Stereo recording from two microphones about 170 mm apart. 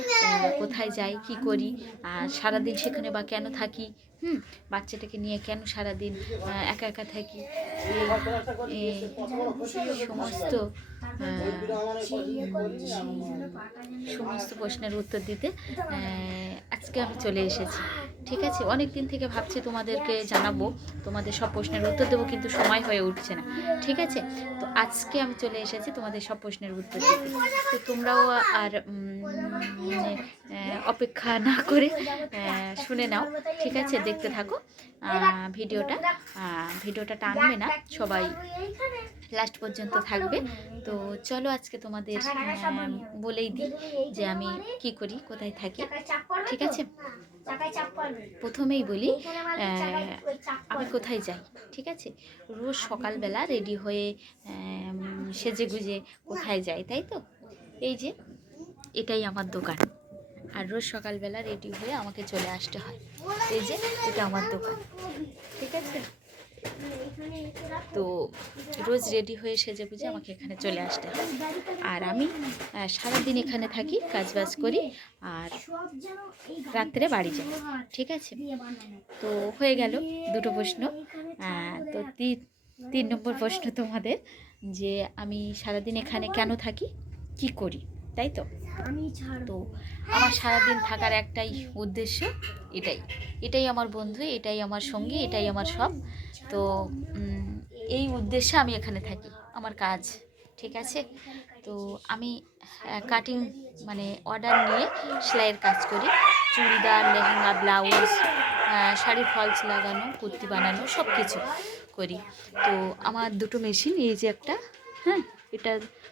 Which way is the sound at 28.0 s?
Centre (ahead or behind).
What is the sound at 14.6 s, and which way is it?
A woman's voice, 5° left (ahead or behind).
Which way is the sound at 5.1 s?
Centre (ahead or behind).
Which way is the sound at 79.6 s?
5° left (ahead or behind).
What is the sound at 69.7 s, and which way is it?
A woman's voice, centre (ahead or behind).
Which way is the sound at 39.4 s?
Centre (ahead or behind).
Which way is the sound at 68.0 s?
15° right (ahead or behind).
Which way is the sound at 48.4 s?
Centre (ahead or behind).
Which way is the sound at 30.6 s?
Centre (ahead or behind).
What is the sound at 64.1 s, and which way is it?
A child's voice, 15° right (ahead or behind).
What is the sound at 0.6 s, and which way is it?
A woman's voice, 5° left (ahead or behind).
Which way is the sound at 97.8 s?
Centre (ahead or behind).